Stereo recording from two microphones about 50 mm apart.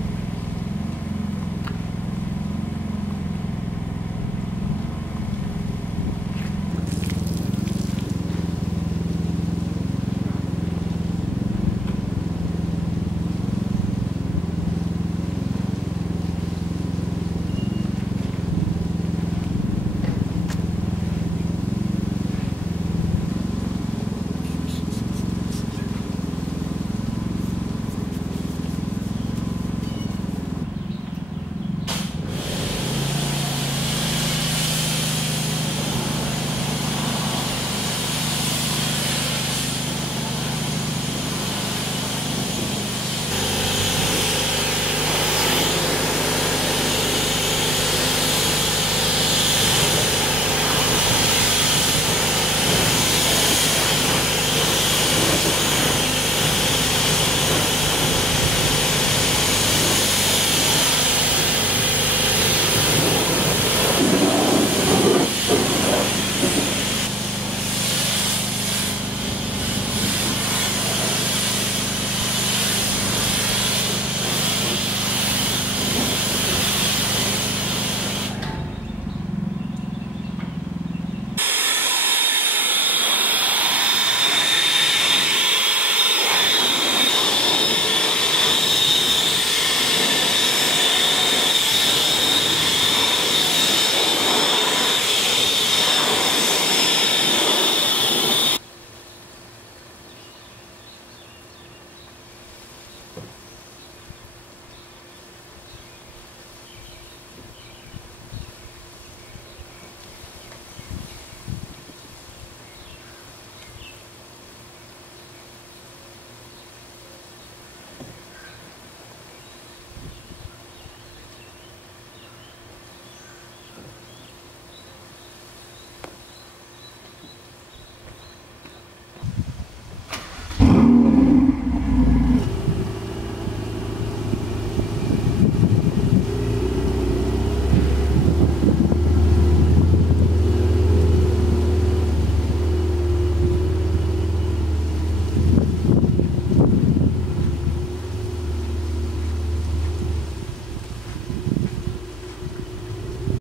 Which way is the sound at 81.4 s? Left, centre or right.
Right.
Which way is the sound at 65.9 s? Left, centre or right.
Centre.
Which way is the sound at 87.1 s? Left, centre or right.
Centre.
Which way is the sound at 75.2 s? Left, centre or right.
Right.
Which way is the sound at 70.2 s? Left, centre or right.
Right.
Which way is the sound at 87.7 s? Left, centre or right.
Centre.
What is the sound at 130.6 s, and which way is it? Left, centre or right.
Vehicle, centre.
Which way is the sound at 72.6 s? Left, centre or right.
Centre.